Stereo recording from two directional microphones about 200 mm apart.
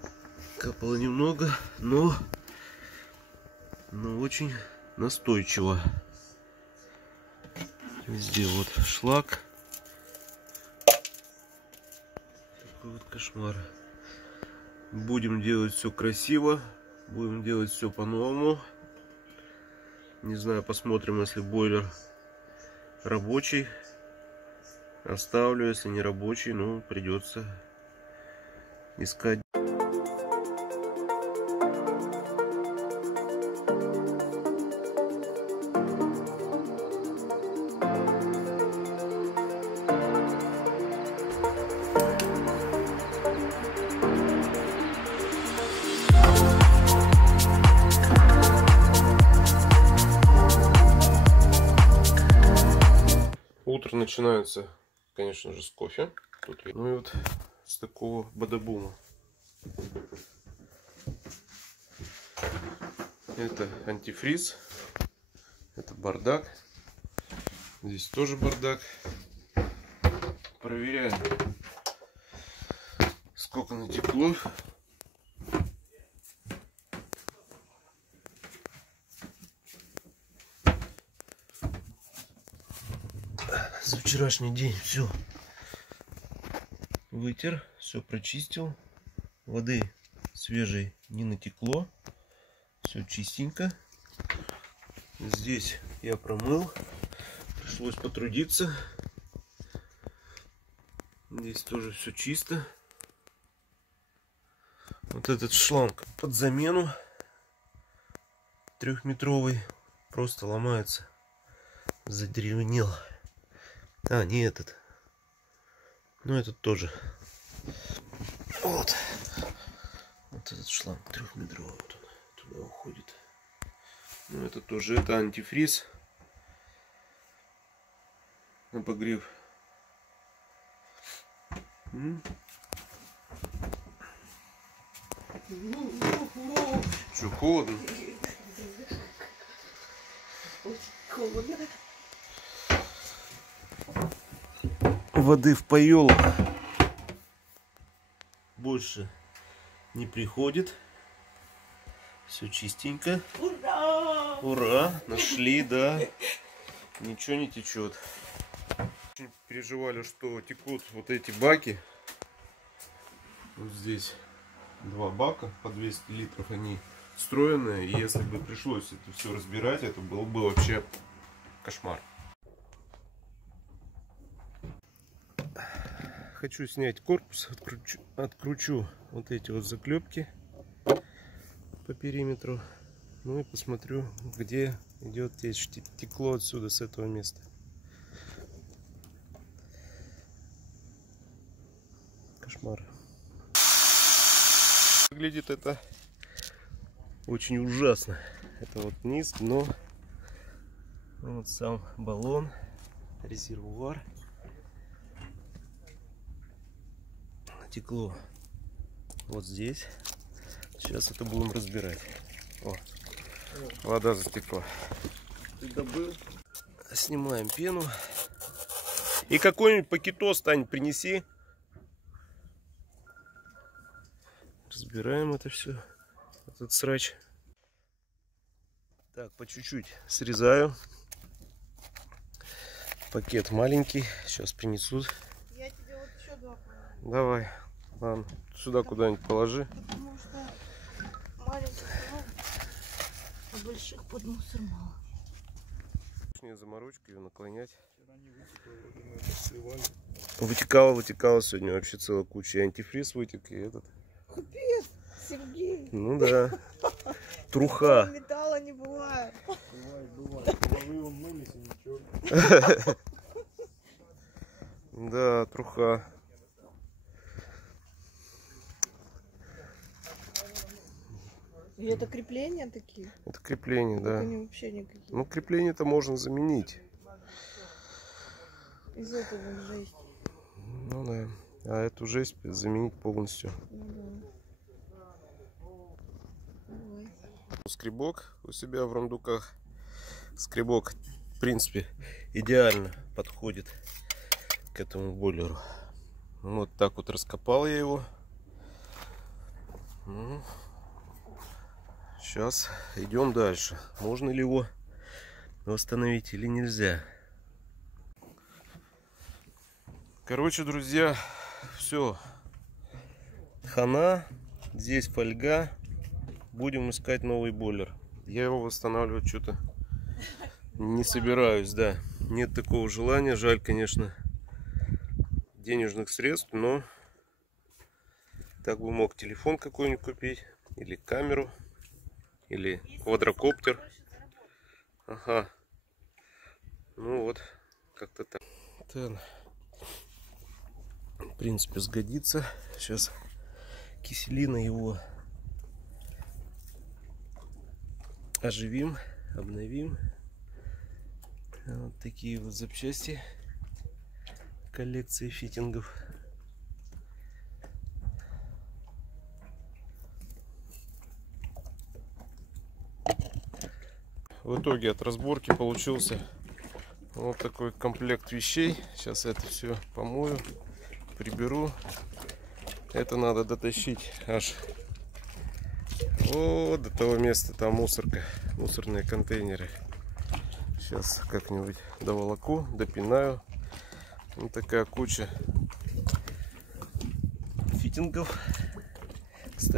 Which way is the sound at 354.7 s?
Centre (ahead or behind).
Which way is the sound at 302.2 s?
Centre (ahead or behind).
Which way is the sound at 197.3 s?
10° right (ahead or behind).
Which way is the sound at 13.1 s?
5° right (ahead or behind).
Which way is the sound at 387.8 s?
Centre (ahead or behind).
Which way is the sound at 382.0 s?
Centre (ahead or behind).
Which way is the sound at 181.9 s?
15° left (ahead or behind).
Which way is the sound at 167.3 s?
10° left (ahead or behind).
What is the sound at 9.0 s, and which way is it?
Speech, centre (ahead or behind).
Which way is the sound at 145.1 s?
15° right (ahead or behind).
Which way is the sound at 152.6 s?
Centre (ahead or behind).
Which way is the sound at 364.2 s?
Centre (ahead or behind).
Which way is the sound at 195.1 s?
Centre (ahead or behind).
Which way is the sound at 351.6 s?
Centre (ahead or behind).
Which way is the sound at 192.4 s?
15° right (ahead or behind).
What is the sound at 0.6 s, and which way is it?
Speech, centre (ahead or behind).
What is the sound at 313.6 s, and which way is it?
A man's voice, centre (ahead or behind).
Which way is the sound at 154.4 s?
5° left (ahead or behind).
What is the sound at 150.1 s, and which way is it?
Speech, 10° left (ahead or behind).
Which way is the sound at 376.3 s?
Centre (ahead or behind).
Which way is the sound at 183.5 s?
5° right (ahead or behind).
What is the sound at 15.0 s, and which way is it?
Speech, 5° left (ahead or behind).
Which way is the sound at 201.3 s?
5° right (ahead or behind).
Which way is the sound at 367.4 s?
Centre (ahead or behind).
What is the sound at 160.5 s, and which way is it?
Speech, 5° right (ahead or behind).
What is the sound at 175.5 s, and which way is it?
Speech, 10° right (ahead or behind).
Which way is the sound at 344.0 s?
Centre (ahead or behind).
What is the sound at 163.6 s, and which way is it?
Speech, 10° left (ahead or behind).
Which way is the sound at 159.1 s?
15° right (ahead or behind).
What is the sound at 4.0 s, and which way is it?
Speech, 10° right (ahead or behind).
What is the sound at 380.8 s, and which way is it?
Speech, 10° right (ahead or behind).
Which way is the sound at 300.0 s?
Centre (ahead or behind).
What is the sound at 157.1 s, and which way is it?
Speech, 5° left (ahead or behind).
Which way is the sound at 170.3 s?
5° left (ahead or behind).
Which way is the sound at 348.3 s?
Centre (ahead or behind).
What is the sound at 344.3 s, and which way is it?
Speech, 15° left (ahead or behind).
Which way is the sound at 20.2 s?
10° right (ahead or behind).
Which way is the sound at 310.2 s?
Centre (ahead or behind).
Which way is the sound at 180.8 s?
15° right (ahead or behind).